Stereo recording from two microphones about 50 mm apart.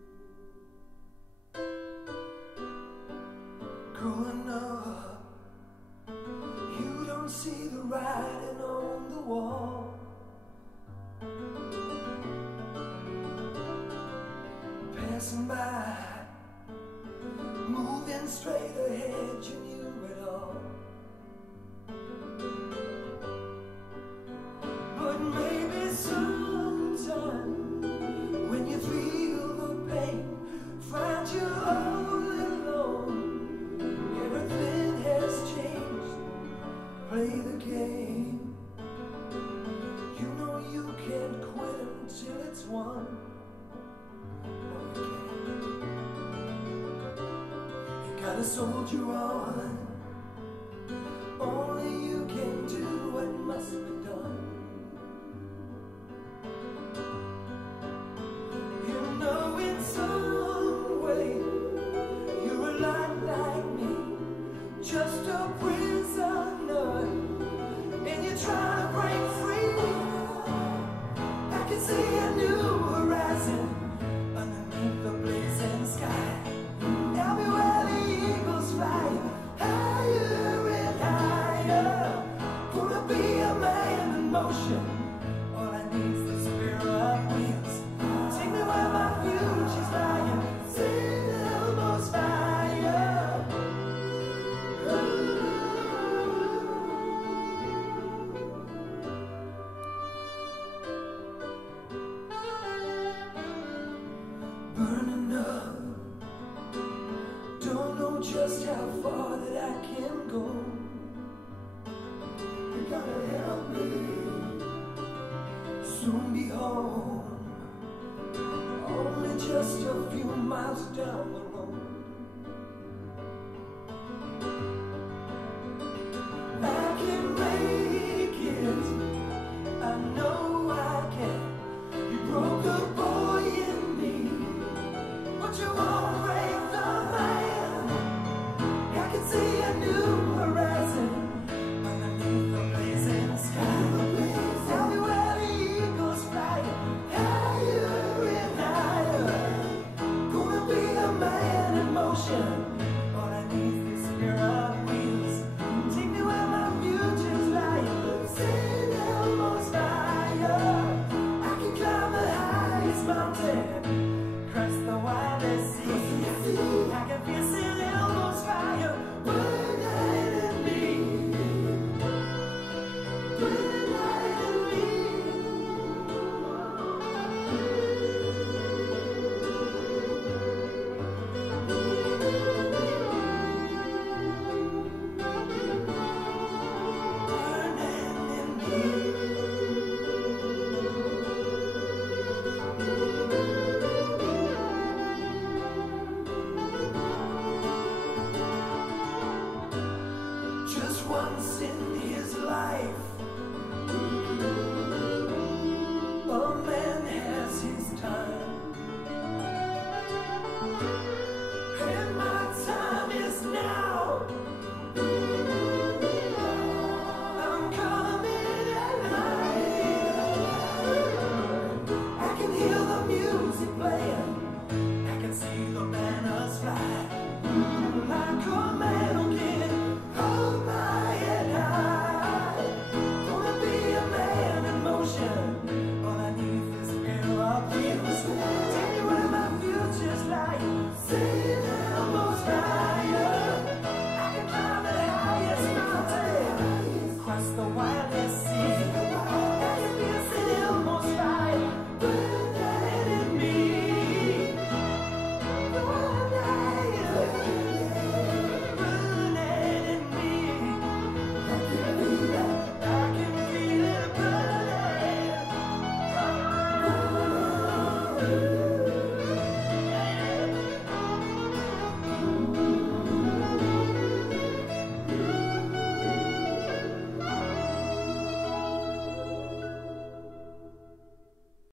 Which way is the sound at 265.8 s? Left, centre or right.
Right.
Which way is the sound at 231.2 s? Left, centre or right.
Right.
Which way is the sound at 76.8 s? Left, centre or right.
Centre.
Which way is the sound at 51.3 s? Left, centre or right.
Right.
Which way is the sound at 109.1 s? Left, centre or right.
Right.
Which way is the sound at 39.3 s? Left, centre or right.
Centre.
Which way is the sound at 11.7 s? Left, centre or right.
Right.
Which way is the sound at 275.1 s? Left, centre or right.
Right.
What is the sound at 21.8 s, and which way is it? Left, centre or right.
Music, right.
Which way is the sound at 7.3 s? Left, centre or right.
Centre.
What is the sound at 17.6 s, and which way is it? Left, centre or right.
Music, centre.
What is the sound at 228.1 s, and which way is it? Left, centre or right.
Music, centre.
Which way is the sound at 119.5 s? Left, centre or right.
Right.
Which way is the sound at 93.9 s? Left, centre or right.
Right.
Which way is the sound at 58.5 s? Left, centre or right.
Right.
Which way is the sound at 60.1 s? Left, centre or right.
Right.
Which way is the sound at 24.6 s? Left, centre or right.
Centre.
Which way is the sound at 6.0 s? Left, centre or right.
Right.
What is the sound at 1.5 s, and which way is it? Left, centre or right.
Music, right.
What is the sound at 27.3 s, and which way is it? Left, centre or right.
Music, right.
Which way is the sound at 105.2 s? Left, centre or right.
Centre.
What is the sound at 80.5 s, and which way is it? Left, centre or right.
Music, right.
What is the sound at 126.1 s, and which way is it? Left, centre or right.
Music, right.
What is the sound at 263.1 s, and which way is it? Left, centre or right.
Music, right.